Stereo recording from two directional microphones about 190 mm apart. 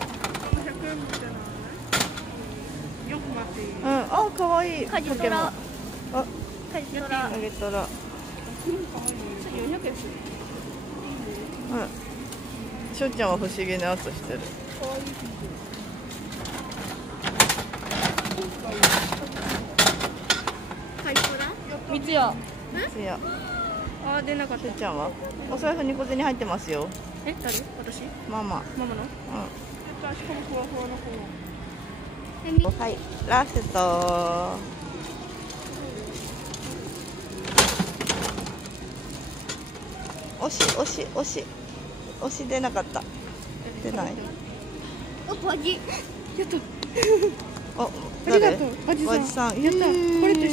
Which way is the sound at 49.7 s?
50° right (ahead or behind).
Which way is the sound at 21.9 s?
30° right (ahead or behind).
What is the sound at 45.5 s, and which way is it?
Speech, 25° right (ahead or behind).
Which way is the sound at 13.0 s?
Centre (ahead or behind).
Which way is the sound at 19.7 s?
5° left (ahead or behind).